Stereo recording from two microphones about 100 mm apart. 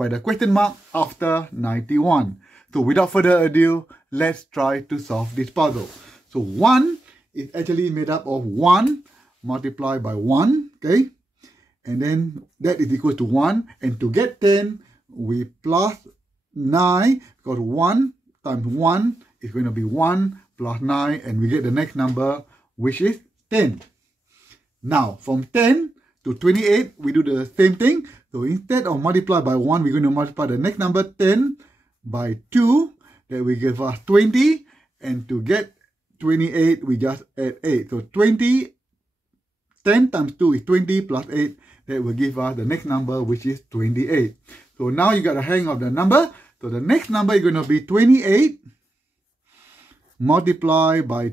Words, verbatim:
by the question mark after ninety-one. So without further ado, let's try to solve this puzzle. So one is actually made up of one multiplied by one, okay? And then that is equal to one. And to get ten, we plus nine, because one times one is going to be one plus nine, and we get the next number, which is ten. Now, from ten to twenty-eight, we do the same thing. So instead of multiply by one, we're going to multiply the next number, ten, by two. That will give us twenty. And to get twenty-eight, we just add eight. So twenty, ten times two is twenty plus eight. That will give us the next number, which is twenty-eight. So now you got a hang of the number. So the next number is going to be twenty-eight multiplied by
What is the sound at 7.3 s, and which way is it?
Speech, 20° right (ahead or behind).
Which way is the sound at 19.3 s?
5° left (ahead or behind).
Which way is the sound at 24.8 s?
15° right (ahead or behind).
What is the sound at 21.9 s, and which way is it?
Speech, 10° left (ahead or behind).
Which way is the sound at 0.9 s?
20° left (ahead or behind).